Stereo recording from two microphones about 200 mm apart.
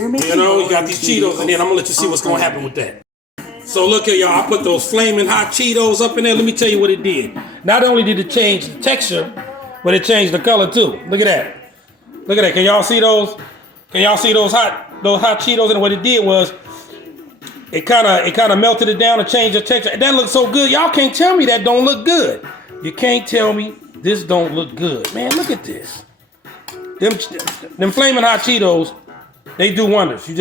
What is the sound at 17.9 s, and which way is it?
Speech, 15° left (ahead or behind).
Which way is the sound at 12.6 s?
15° left (ahead or behind).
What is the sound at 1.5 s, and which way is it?
Speech, 20° right (ahead or behind).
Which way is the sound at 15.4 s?
15° left (ahead or behind).